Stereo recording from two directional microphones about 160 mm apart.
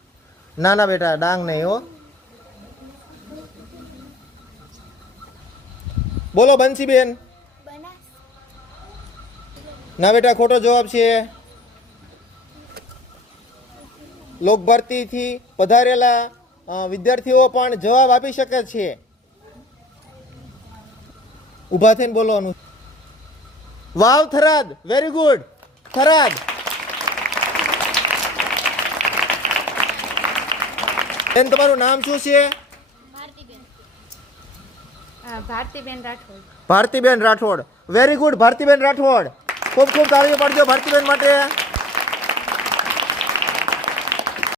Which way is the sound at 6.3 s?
50° left (ahead or behind).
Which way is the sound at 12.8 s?
75° right (ahead or behind).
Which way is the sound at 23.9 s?
20° left (ahead or behind).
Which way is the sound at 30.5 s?
30° right (ahead or behind).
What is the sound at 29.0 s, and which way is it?
Applause, 40° right (ahead or behind).